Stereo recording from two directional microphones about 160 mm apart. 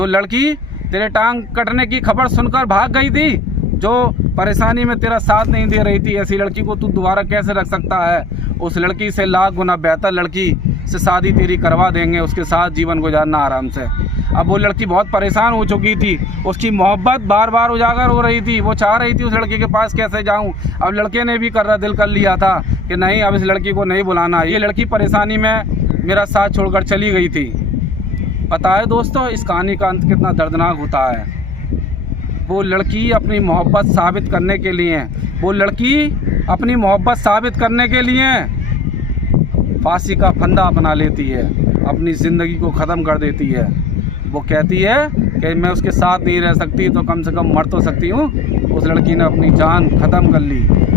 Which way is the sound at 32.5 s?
30° right (ahead or behind).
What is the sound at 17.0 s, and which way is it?
Speech, 45° right (ahead or behind).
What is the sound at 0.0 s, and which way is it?
Speech, 25° right (ahead or behind).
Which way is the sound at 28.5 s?
30° right (ahead or behind).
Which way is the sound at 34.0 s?
25° right (ahead or behind).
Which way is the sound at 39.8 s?
25° right (ahead or behind).